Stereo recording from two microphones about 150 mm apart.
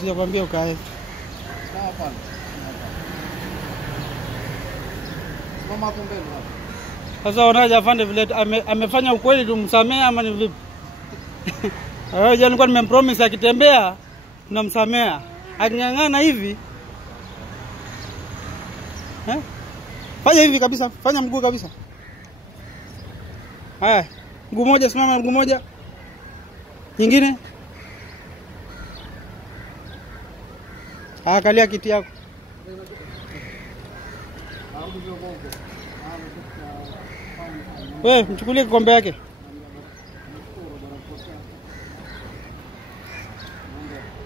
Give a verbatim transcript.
Sijakwambia ukae. Sawa bwana. Mama hapo mbele hapo. Sasa unaje afande vile ame, amefanya ukweli tumsamea ama ni vipi? Hayo jana nilikuwa nimempromise akitembea tunamsamea. Akingangana hivi. Eh? Fanya hivi kabisa, fanya mguu kabisa. Haya, mguu moja simama, mguu moja. Nyingine. Ah, kalia kiti yako. Wewe mchukulie kikombe yake.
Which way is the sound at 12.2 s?
45° left (ahead or behind).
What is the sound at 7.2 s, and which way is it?
Speech, 40° left (ahead or behind).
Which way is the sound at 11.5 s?
45° left (ahead or behind).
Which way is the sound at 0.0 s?
40° left (ahead or behind).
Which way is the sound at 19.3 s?
45° left (ahead or behind).